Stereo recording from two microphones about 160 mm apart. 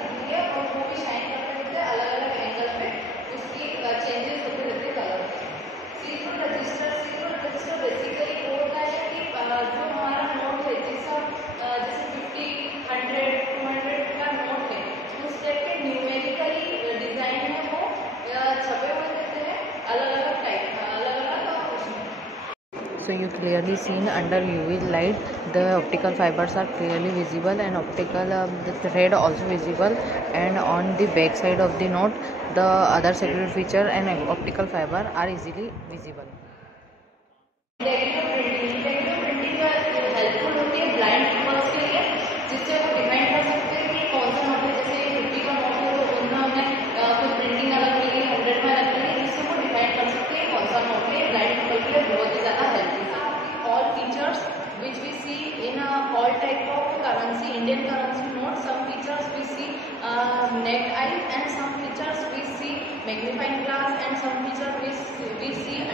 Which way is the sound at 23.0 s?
15° right (ahead or behind).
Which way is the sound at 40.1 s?
Centre (ahead or behind).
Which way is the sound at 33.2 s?
Centre (ahead or behind).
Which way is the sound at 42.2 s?
Centre (ahead or behind).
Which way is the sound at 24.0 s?
Centre (ahead or behind).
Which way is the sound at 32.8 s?
20° left (ahead or behind).